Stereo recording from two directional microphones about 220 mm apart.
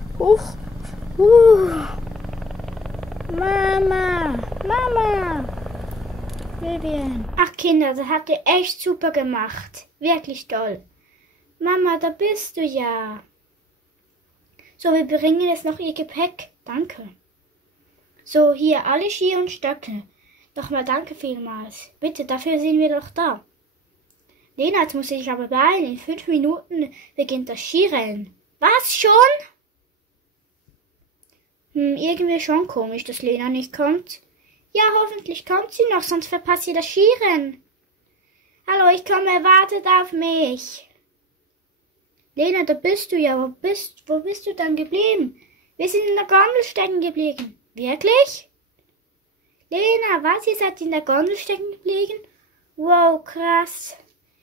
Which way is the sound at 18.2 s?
35° right (ahead or behind).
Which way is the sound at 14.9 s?
40° right (ahead or behind).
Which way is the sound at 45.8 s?
35° right (ahead or behind).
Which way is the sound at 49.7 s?
40° right (ahead or behind).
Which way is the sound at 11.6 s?
40° right (ahead or behind).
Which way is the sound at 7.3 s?
35° right (ahead or behind).